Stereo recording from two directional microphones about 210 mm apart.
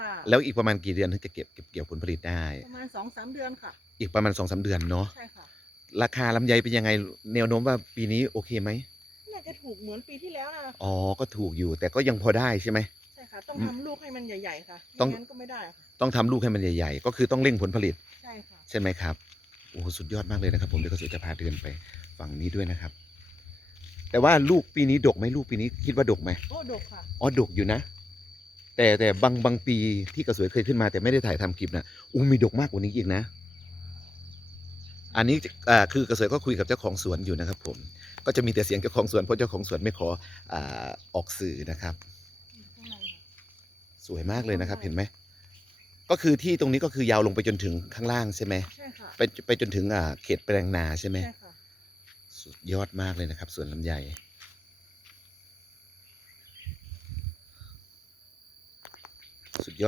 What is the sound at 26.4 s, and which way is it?
Speech, 40° left (ahead or behind).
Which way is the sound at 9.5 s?
35° right (ahead or behind).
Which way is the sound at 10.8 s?
5° right (ahead or behind).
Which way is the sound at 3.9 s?
5° right (ahead or behind).